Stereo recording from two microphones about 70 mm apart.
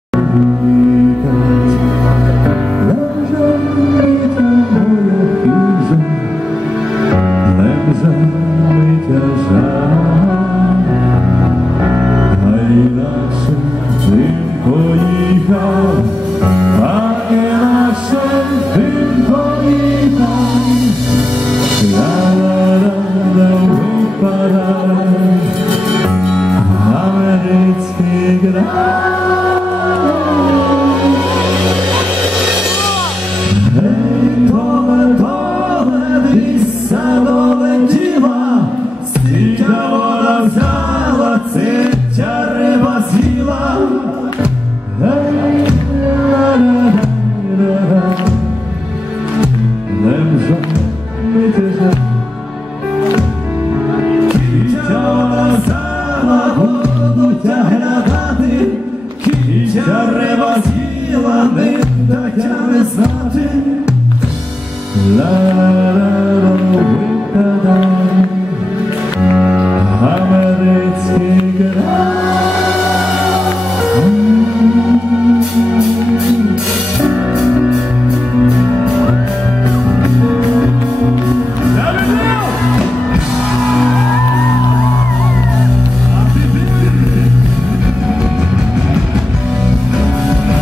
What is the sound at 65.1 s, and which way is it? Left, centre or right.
Music, centre.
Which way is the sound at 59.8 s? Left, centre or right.
Centre.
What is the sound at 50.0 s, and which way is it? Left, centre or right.
Music, centre.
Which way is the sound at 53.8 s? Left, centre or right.
Centre.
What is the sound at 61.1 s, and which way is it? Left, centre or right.
Chant, centre.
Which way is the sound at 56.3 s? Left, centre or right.
Centre.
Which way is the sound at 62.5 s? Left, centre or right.
Centre.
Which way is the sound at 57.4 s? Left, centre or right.
Centre.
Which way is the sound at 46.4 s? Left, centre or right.
Centre.